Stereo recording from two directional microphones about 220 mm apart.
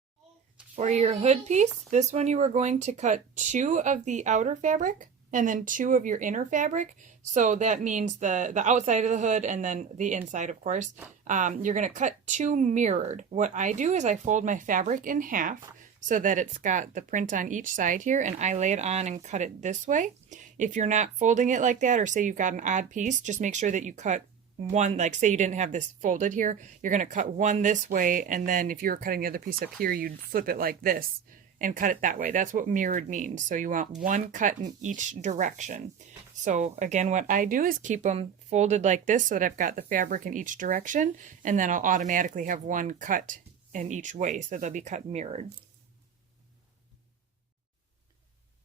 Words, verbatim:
For your hood piece, this one you are going to cut two of the outer fabric and then two of your inner fabric. So that means the, the outside of the hood and then the inside, of course. Um, you're going to cut two mirrored. What I do is I fold my fabric in half so that it's got the print on each side here, and I lay it on and cut it this way. If you're not folding it like that, or say you've got an odd piece, just make sure that you cut one, like say you didn't have this folded here, you're going to cut one this way, and then if you were cutting the other piece up here, you'd flip it like this and cut it that way. That's what mirrored means. So you want one cut in each direction. So again, what I do is keep them folded like this so that I've got the fabric in each direction, and then I'll automatically have one cut in each way, so they'll be cut mirrored.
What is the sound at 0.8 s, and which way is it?
Speech, 30° right (ahead or behind).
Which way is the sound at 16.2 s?
35° right (ahead or behind).